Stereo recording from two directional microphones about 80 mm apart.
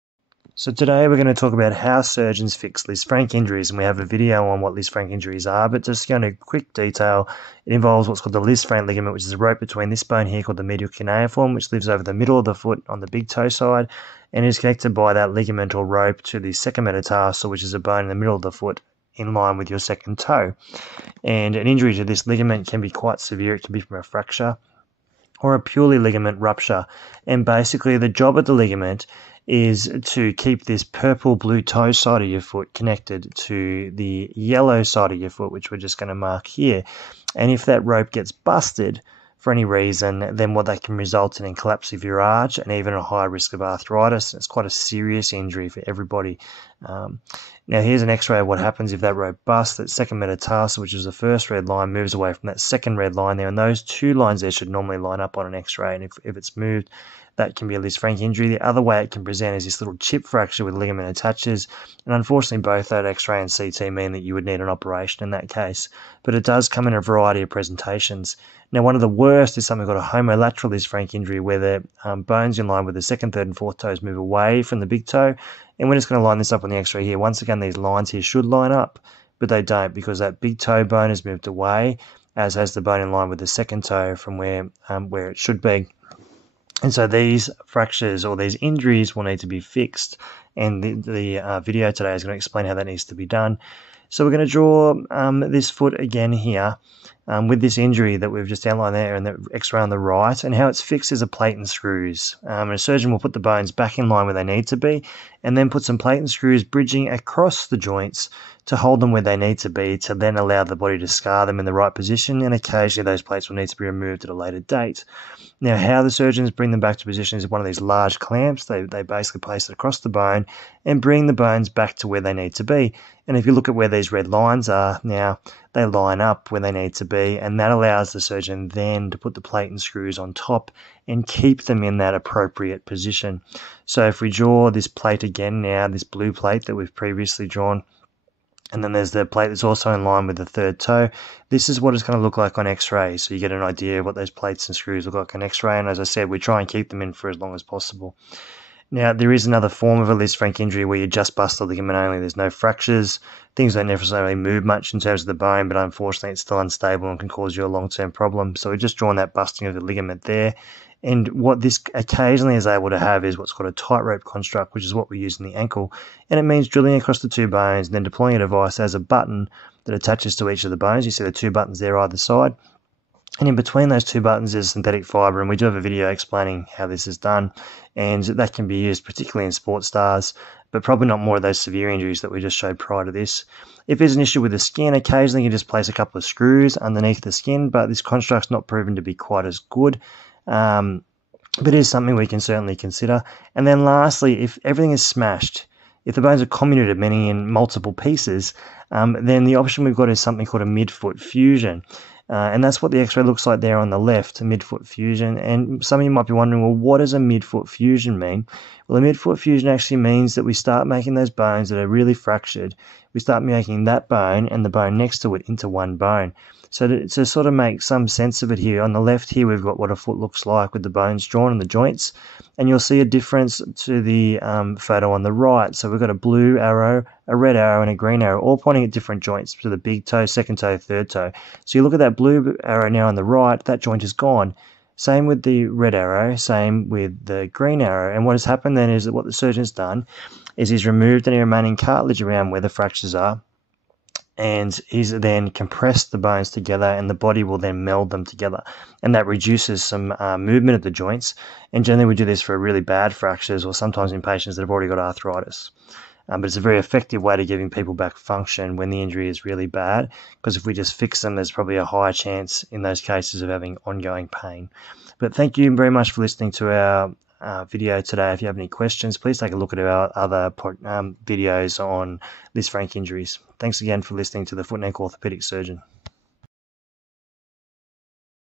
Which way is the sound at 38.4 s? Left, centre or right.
Right.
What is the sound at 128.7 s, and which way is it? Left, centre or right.
Speech, right.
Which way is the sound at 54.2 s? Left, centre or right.
Right.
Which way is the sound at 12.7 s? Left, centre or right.
Right.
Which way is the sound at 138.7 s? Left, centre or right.
Right.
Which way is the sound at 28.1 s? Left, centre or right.
Right.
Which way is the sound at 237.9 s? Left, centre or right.
Right.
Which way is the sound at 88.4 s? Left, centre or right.
Right.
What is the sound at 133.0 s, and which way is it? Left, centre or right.
Speech, right.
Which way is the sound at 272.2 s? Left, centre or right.
Right.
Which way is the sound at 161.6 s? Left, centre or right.
Right.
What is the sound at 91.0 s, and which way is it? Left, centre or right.
Speech, right.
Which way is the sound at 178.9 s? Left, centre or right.
Right.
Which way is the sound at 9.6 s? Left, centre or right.
Right.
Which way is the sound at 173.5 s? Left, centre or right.
Right.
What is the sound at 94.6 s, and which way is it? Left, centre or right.
Speech, centre.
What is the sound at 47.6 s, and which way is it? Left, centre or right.
Speech, right.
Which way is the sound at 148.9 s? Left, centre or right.
Right.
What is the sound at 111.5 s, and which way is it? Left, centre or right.
Speech, right.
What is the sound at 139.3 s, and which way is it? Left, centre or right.
Speech, right.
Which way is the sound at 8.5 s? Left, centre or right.
Right.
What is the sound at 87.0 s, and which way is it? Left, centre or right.
Speech, right.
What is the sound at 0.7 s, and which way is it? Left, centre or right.
Speech, right.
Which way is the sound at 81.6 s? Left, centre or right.
Right.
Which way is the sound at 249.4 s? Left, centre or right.
Right.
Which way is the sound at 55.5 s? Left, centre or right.
Right.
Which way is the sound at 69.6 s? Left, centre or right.
Right.